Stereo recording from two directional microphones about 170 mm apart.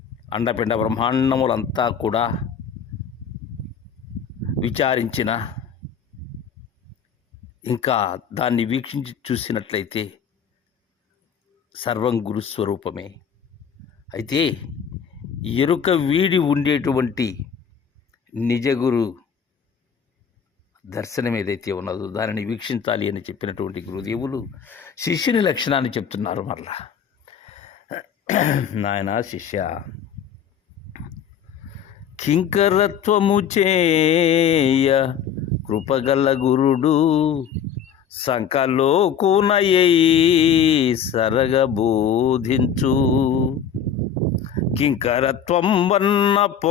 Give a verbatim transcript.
అండపిండ బ్రహ్మాండములంతా కూడా విచారించిన, ఇంకా దాన్ని వీక్షించి చూసినట్లయితే సర్వం గురుస్వరూపమే. అయితే ఎరుక వీడి ఉండేటువంటి నిజగురు దర్శనం ఏదైతే ఉన్నదో దానిని వీక్షించాలి అని చెప్పినటువంటి గురుదేవులు శిష్యుని లక్షణాన్ని చెప్తున్నారు. మరలా నాయన శిష్య, కింకరత్వము చేయ కృపగల గురుడు సంకలోకునయై సరగ బోధించు. కింకరత్వం వన్న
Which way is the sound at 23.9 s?
20° left (ahead or behind).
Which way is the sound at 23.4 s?
35° left (ahead or behind).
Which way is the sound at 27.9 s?
45° left (ahead or behind).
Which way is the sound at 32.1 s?
40° left (ahead or behind).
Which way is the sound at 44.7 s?
35° left (ahead or behind).